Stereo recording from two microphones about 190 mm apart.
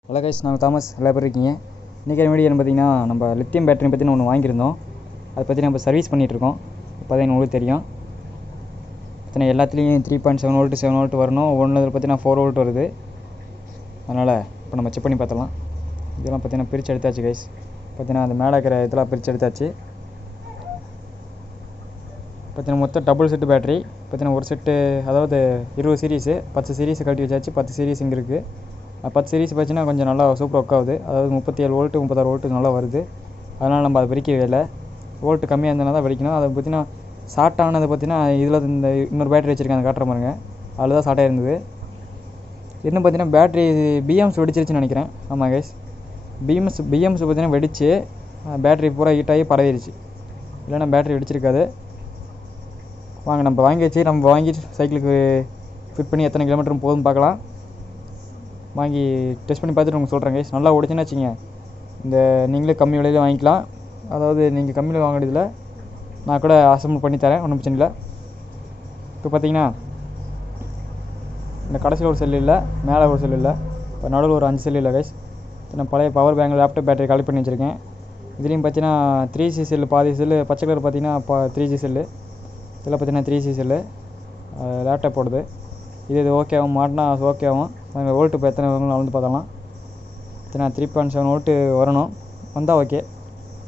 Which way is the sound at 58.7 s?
Centre (ahead or behind).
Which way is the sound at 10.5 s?
10° right (ahead or behind).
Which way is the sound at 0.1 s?
30° left (ahead or behind).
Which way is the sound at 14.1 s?
Centre (ahead or behind).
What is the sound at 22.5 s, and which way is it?
Speech, 5° right (ahead or behind).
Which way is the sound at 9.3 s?
5° right (ahead or behind).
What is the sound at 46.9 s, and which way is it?
Speech, 5° right (ahead or behind).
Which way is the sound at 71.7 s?
5° right (ahead or behind).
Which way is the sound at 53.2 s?
Centre (ahead or behind).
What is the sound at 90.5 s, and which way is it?
Speech, 5° right (ahead or behind).